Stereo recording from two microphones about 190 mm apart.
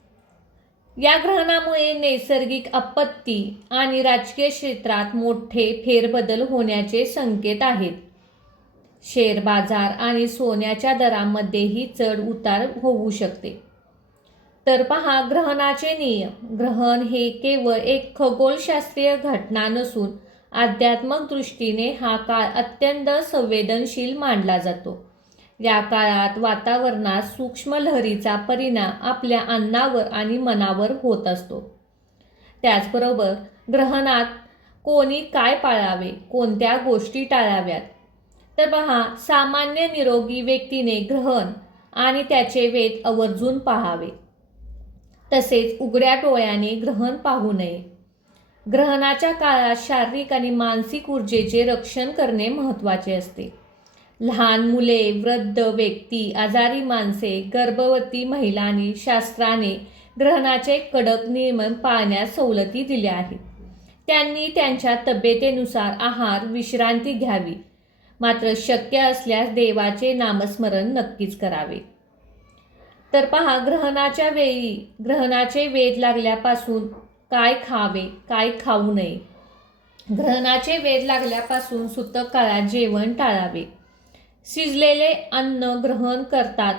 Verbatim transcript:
या ग्रहणामुळे नैसर्गिक आपत्ती आणि राजकीय क्षेत्रात मोठे फेरबदल होण्याचे संकेत आहेत. शेअर बाजार आणि सोन्याच्या दरांमध्येही चढ उतार होऊ शकते. तर पहा ग्रहणाचे नियम. ग्रहण हे केवळ एक खगोलशास्त्रीय घटना नसून आध्यात्मिक दृष्टीने हा काळ अत्यंत संवेदनशील मानला जातो. या काळात वातावरणात सूक्ष्म लहरीचा परिणाम आपल्या अन्नावर आणि मनावर होत असतो. त्याचबरोबर ग्रहणात कोणी काय पाळावे, कोणत्या गोष्टी टाळाव्यात. तर पहा सामान्य निरोगी व्यक्तीने ग्रहण आणि त्याचे वेध आवर्जून पाहावे. तसेच उघड्या डोळ्याने ग्रहण पाहू नये. ग्रहणाच्या काळात शारीरिक आणि मानसिक ऊर्जेचे रक्षण करणे महत्त्वाचे असते. लहान मुले, वृद्ध व्यक्ती, आजारी माणसे, गर्भवती महिलांनी शास्त्राने ग्रहणाचे कडक नियम पाळण्यास सवलती दिल्या आहेत. त्यांनी त्यांच्या तब्येतीनुसार आहार, विश्रांती घ्यावी. मात्र शक्य असल्यास देवाचे नामस्मरण नक्कीच करावे. तर पहा ग्रहणाच्या वेळी ग्रहणाचे वेध लागल्यापासून काय खावे, काय खाऊ नये. ग्रहणाचे वेध लागल्यापासून सूतक काळात जेवण टाळावे. शिजलेले अन्न ग्रहण करतात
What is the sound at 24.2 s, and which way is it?
A woman's voice, 35° right (ahead or behind).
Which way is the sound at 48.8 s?
35° right (ahead or behind).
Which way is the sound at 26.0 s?
35° right (ahead or behind).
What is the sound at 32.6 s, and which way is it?
A woman's voice, 35° right (ahead or behind).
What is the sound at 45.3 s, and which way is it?
A woman's voice, 35° right (ahead or behind).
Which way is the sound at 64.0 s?
35° right (ahead or behind).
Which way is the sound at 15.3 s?
45° right (ahead or behind).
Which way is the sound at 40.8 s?
30° right (ahead or behind).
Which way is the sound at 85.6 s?
40° right (ahead or behind).